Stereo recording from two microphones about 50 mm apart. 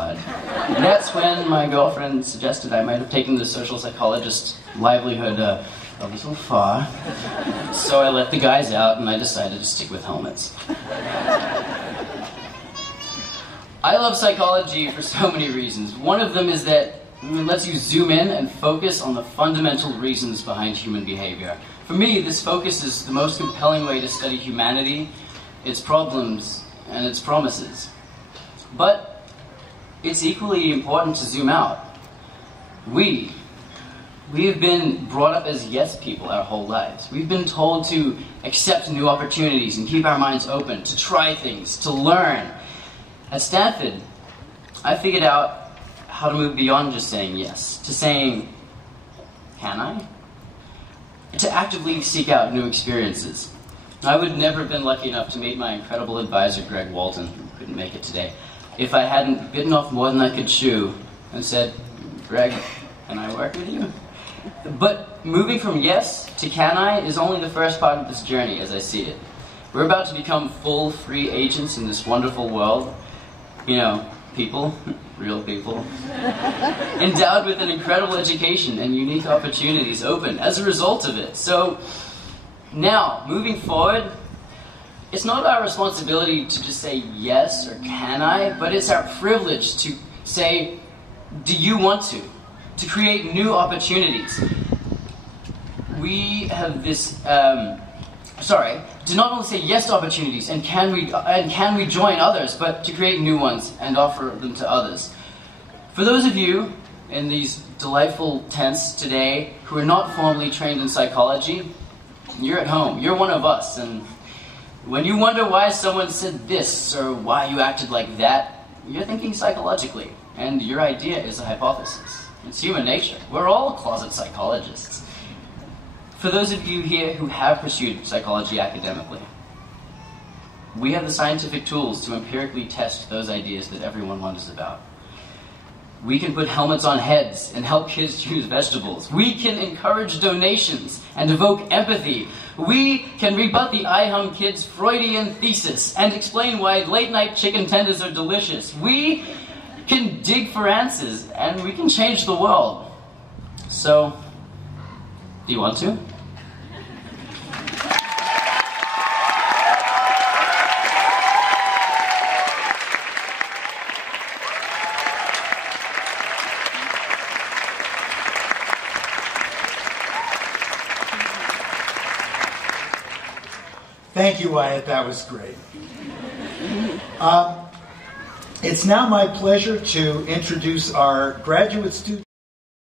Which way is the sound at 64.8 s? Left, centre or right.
Right.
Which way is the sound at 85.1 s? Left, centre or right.
Right.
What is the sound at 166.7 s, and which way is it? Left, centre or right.
Applause, left.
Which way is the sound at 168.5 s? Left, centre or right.
Left.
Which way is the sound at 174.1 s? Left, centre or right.
Right.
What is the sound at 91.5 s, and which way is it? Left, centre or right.
Speech, right.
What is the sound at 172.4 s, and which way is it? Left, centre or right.
Applause, left.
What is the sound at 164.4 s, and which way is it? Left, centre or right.
Applause, left.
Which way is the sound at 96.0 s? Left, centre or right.
Right.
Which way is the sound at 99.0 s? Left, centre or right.
Right.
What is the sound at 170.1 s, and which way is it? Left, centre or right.
Applause, left.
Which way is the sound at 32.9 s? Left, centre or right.
Right.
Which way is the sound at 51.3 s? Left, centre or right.
Right.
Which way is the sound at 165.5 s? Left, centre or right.
Left.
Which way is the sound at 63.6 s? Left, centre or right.
Right.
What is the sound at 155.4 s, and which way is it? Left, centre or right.
A man's voice, right.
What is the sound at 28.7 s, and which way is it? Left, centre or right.
A man's voice, right.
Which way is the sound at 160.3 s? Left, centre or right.
Centre.